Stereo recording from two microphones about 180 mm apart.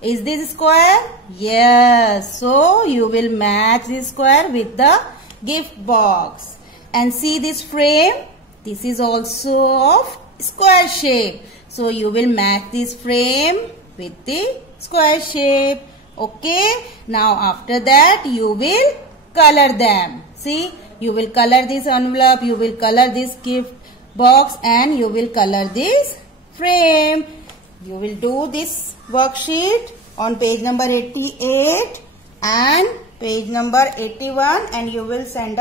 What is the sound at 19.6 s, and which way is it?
A woman's voice, 35° left (ahead or behind).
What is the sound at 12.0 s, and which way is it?
Speech, 70° left (ahead or behind).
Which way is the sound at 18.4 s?
60° left (ahead or behind).